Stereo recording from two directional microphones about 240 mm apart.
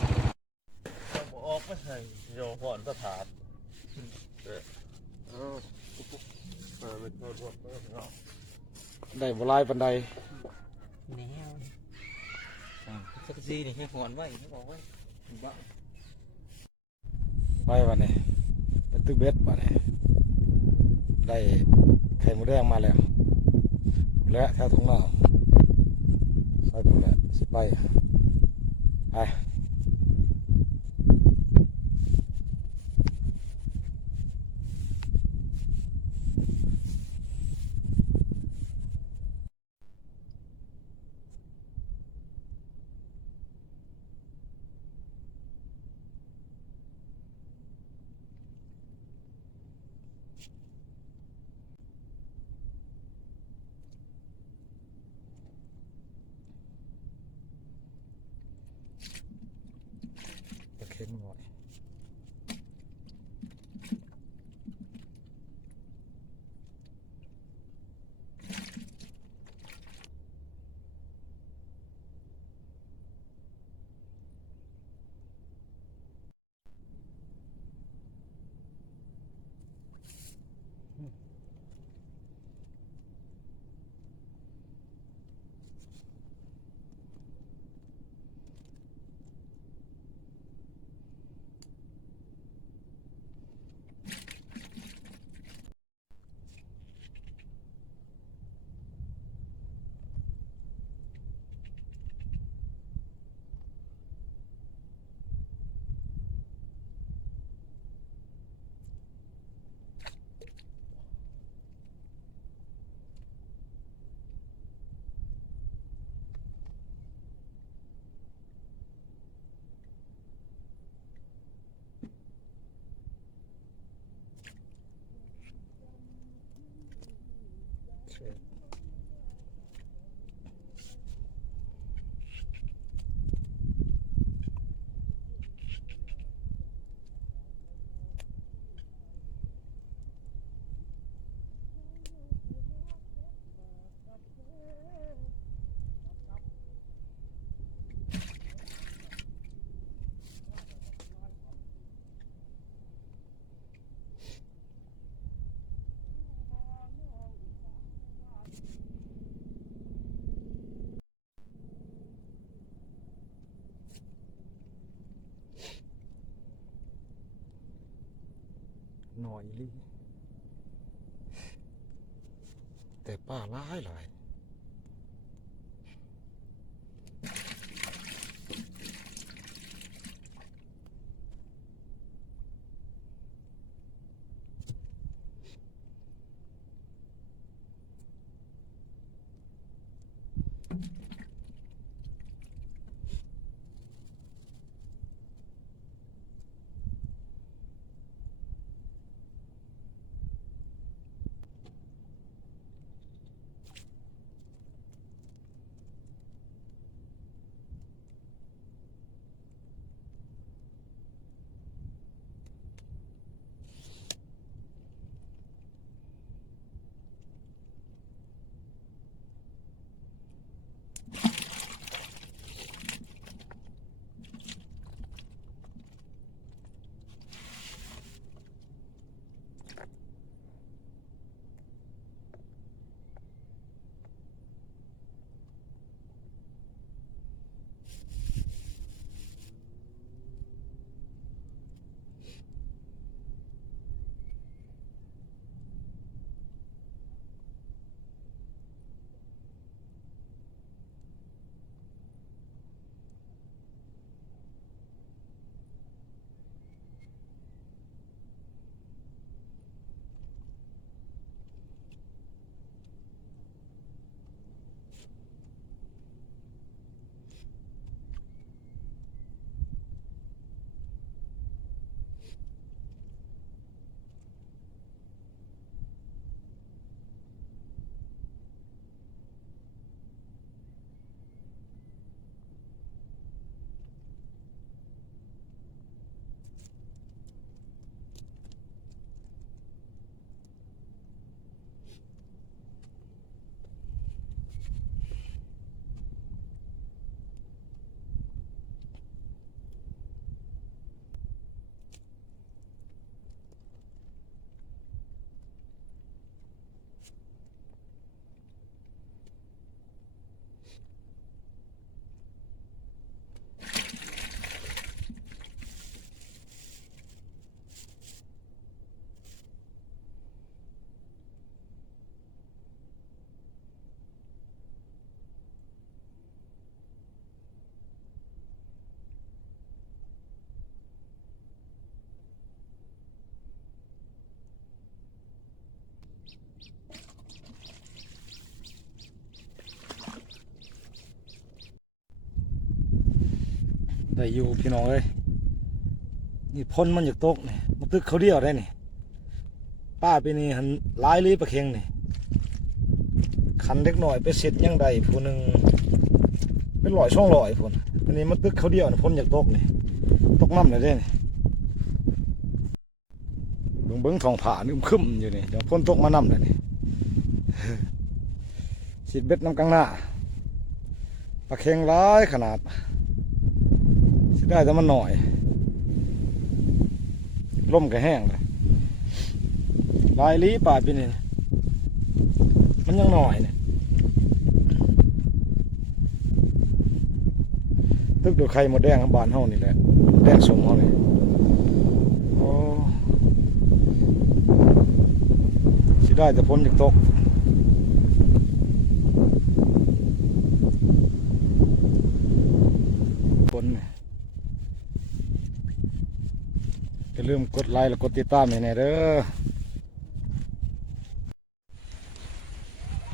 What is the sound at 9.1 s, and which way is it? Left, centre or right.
Speech, centre.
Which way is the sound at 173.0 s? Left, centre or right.
Centre.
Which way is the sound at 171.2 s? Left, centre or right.
Centre.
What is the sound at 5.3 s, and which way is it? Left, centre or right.
Speech, centre.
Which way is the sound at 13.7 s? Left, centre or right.
Left.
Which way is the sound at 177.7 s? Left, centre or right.
Left.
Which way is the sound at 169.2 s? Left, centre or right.
Centre.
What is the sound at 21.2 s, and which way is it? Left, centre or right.
Speech, centre.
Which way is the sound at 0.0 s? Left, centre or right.
Centre.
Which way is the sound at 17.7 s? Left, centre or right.
Centre.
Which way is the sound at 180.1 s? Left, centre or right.
Left.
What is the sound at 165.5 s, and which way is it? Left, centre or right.
Sneeze, centre.